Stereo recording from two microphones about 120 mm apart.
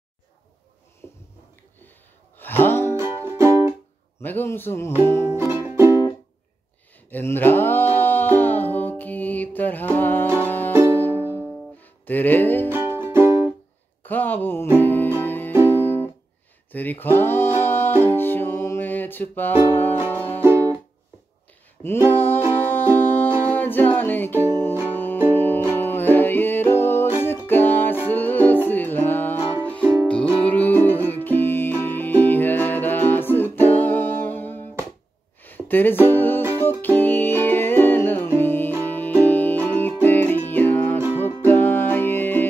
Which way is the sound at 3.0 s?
25° right (ahead or behind).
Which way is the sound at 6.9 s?
15° left (ahead or behind).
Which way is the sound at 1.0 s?
20° left (ahead or behind).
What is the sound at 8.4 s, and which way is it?
Music, 15° left (ahead or behind).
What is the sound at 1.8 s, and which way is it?
Music, 15° left (ahead or behind).